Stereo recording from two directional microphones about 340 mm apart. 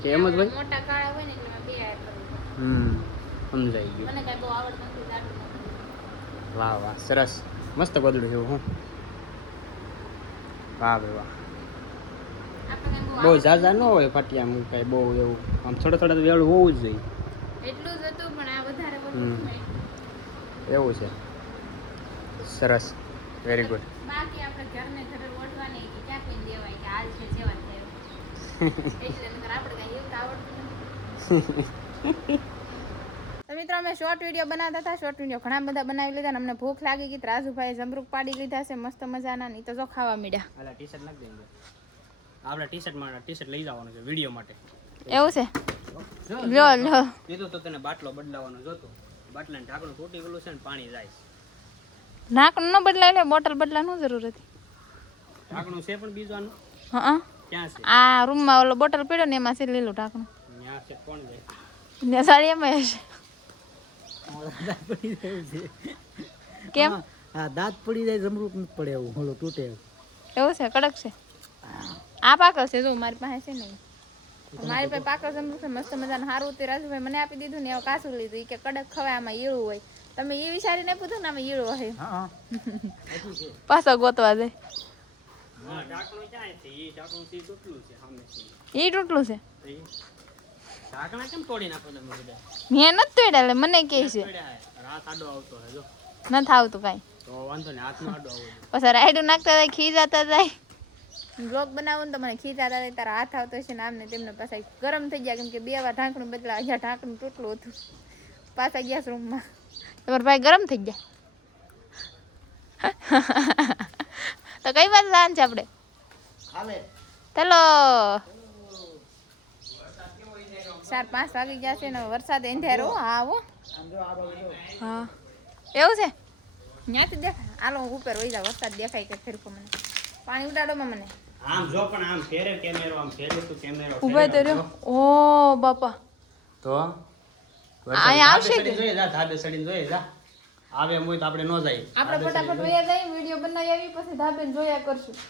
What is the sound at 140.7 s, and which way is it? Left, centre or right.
Speech, centre.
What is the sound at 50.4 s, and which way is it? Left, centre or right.
A woman's voice, centre.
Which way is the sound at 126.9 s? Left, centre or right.
Centre.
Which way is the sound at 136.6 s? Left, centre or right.
Centre.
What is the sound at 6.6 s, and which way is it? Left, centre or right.
Speech, centre.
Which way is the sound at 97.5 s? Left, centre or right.
Centre.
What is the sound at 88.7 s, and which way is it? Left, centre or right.
Speech, centre.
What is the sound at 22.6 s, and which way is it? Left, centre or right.
Speech, centre.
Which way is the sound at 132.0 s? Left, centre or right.
Right.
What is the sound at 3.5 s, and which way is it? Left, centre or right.
Speech, centre.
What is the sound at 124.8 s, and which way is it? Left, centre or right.
A woman's voice, centre.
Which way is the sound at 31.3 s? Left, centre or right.
Centre.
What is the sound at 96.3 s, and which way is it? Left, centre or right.
Speech, centre.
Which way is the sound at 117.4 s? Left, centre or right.
Centre.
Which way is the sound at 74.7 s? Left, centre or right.
Centre.